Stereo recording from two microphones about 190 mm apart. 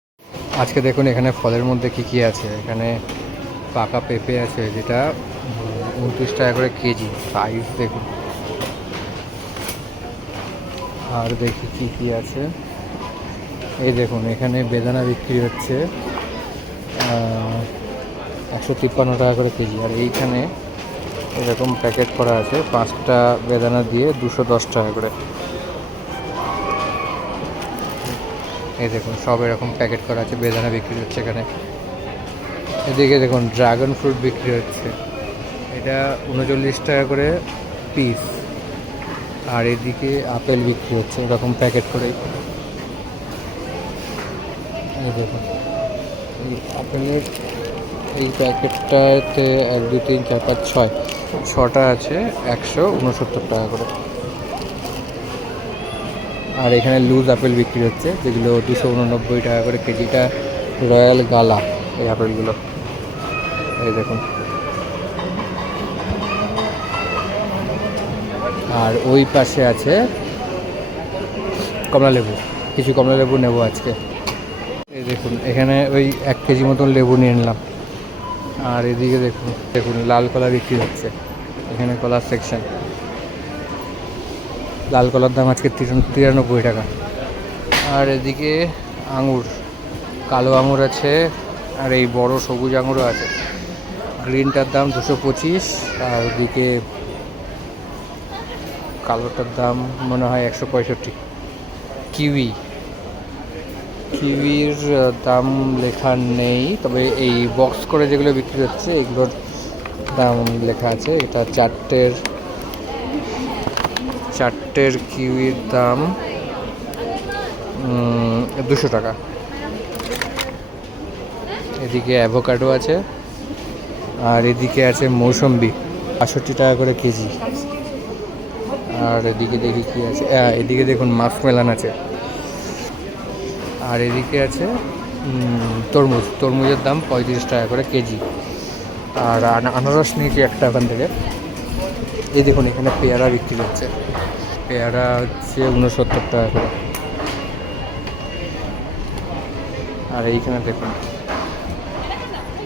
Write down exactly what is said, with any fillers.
আজকে দেখুন এখানে ফলের মধ্যে কি কি আছে। এখানে পাকা পেঁপে আছে, যেটা উনত্রিশ টাকা করে কেজি, সাইজ দেখুন। আর দেখি কি কি আছে। এই দেখুন এখানে বেদানা বিক্রি হচ্ছে একশো তিপ্পান্ন টাকা করে কেজি। আর এইখানে এরকম প্যাকেট করা আছে, পাঁচটা বেদানা দিয়ে দুশো দশ টাকা করে। এই দেখুন সব এরকম প্যাকেট করা আছে, বেদানা বিক্রি হচ্ছে এখানে। এদিকে দেখুন ড্রাগন ফ্রুট বিক্রি হচ্ছে, এটা উনচল্লিশ টাকা করে পিস। আর এদিকে আপেল বিক্রি হচ্ছে এরকম প্যাকেট করে। এই দেখুন এই আপেলের এই প্যাকেটটাতে এক দুই তিন চার পাঁচ ছয় ছটা আছে, একশো উনসত্তর টাকা করে। আর এখানে লুজ আপেল বিক্রি হচ্ছে, যেগুলো দুশো উননব্বই টাকা করে কেজিটা। রয়্যাল গালা এই আপেলগুলো, এই দেখুন। আর ওই পাশে আছে কমলা লেবু, কিছু কমলা লেবু নেবো আজকে। এই দেখুন এখানে ওই এক কেজি মতন লেবু নিয়ে নিলাম। আর এদিকে দেখুন দেখুন লাল কলা বিক্রি হচ্ছে, এখানে কলার সেকশন। লাল কলার দাম আজকে তিরানব্বই টাকা। আর এদিকে আঙুর, কালো আঙুর আছে, আর এই বড় সবুজ আঙুরও আছে। গ্রিনটার দাম দুশো পঁচিশ, আর ওদিকে কালোটার দাম মনে হয় একশো পঁয়ষট্টি। কিউই কিউইর দাম লেখা নেই, তবে এই বক্স করে যেগুলো বিক্রি হচ্ছে এগুলোর দাম লেখা আছে। এটা চারটের চারটের কিউইর দাম দুশো টাকা। এদিকে অ্যাভোকাডো আছে, আর এদিকে আছে মৌসম্বি, বাষট্টি টাকা করে কেজি। আর এদিকে দেখি কি আছে, এদিকে দেখুন মাস্কমেলন আছে। আর এদিকে আছে তরমুজ, তরমুজের দাম পঁয়ত্রিশ টাকা করে কেজি। আর আনারস নিয়েছি একটা ওখান থেকে। এই দেখুন এখানে পেয়ারা বিক্রি হচ্ছে, পেয়ারা হচ্ছে উনসত্তর টাকা করে। আর এইখানে দেখুন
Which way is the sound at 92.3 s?
5° left (ahead or behind).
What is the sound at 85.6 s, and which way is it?
Speech, 10° left (ahead or behind).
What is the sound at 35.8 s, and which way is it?
Speech, 15° left (ahead or behind).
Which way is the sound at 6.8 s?
25° right (ahead or behind).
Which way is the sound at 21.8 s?
20° left (ahead or behind).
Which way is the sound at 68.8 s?
20° left (ahead or behind).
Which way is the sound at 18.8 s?
30° left (ahead or behind).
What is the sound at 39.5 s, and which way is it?
Speech, 10° left (ahead or behind).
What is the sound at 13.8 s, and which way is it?
Speech, 15° left (ahead or behind).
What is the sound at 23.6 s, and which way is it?
Speech, 25° left (ahead or behind).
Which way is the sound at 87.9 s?
5° left (ahead or behind).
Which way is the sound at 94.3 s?
5° left (ahead or behind).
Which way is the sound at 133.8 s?
10° left (ahead or behind).